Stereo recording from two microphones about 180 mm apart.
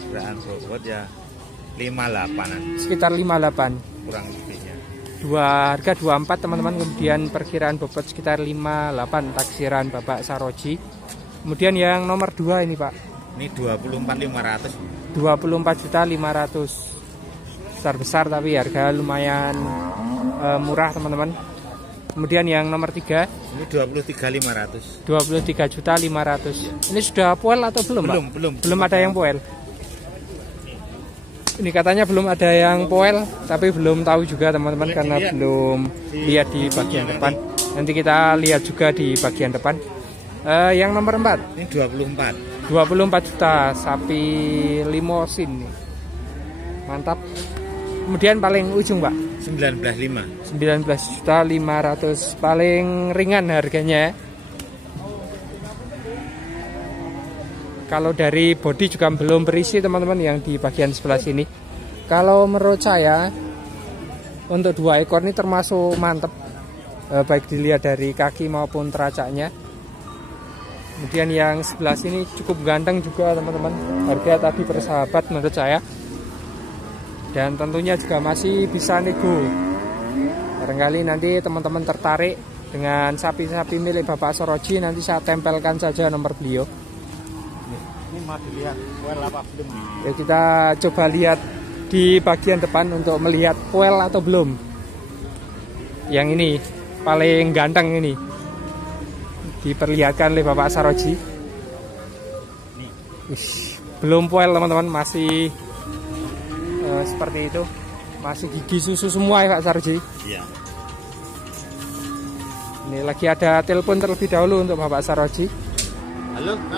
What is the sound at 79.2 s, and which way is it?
Moo, 65° right (ahead or behind).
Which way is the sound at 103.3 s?
20° right (ahead or behind).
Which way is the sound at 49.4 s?
85° right.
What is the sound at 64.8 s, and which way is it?
Speech, 20° right (ahead or behind).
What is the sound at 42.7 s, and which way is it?
Speech, 10° right (ahead or behind).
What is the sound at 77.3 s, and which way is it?
Speech, 5° right (ahead or behind).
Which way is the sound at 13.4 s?
85° right.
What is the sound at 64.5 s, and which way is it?
A man's voice, 40° right (ahead or behind).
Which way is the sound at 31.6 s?
5° right (ahead or behind).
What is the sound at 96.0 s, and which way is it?
Speech, 5° right (ahead or behind).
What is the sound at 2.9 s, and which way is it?
Speech, 20° right (ahead or behind).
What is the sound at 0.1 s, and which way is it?
Speech, 65° right (ahead or behind).